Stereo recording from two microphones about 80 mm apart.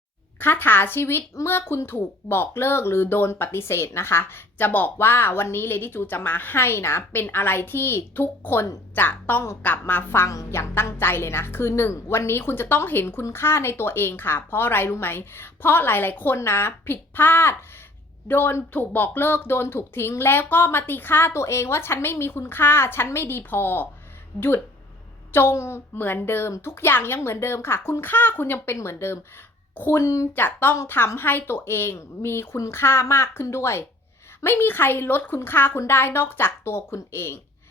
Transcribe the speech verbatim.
คาถาชีวิตเมื่อคุณถูกบอกเลิกหรือโดนปฏิเสธนะคะจะบอกว่าวันนี้เลดี้จูจะมาให้นะเป็นอะไรที่ทุกคนจะต้องกลับมาฟังอย่างตั้งใจเลยนะคือหนึ่งวันนี้คุณจะต้องเห็นคุณค่าในตัวเองค่ะเพราะอะไรรู้ไหมเพราะหลายๆคนนะผิดพลาดโดนถูกบอกเลิกโดนถูกทิ้งแล้วก็มาตีค่าตัวเองว่าฉันไม่มีคุณค่าฉันไม่ดีพอหยุดจงเหมือนเดิมทุกอย่างยังเหมือนเดิมค่ะคุณค่าคุณยังเป็นเหมือนเดิมคุณจะต้องทำให้ตัวเองมีคุณค่ามากขึ้นด้วยไม่มีใครลดคุณค่าคุณได้นอกจากตัวคุณเอง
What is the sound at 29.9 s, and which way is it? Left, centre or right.
Speech, left.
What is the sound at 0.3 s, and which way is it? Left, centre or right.
Speech, left.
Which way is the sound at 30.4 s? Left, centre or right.
Left.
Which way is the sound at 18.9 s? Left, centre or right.
Left.